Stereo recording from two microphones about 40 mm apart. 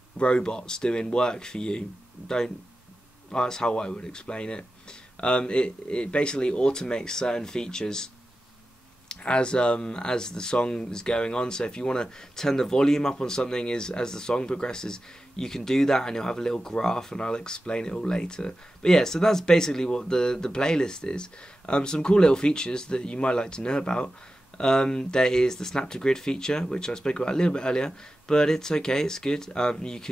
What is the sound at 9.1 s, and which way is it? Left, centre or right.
Speech, left.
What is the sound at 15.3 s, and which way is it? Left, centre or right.
Speech, centre.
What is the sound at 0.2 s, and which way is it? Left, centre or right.
Speech, left.